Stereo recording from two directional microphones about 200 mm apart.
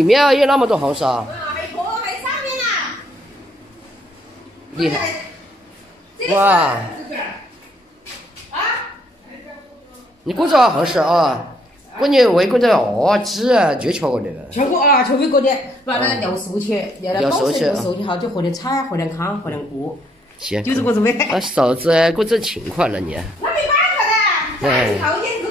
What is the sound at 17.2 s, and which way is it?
Speech, centre (ahead or behind).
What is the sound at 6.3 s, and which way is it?
Speech, 10° right (ahead or behind).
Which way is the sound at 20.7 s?
10° left (ahead or behind).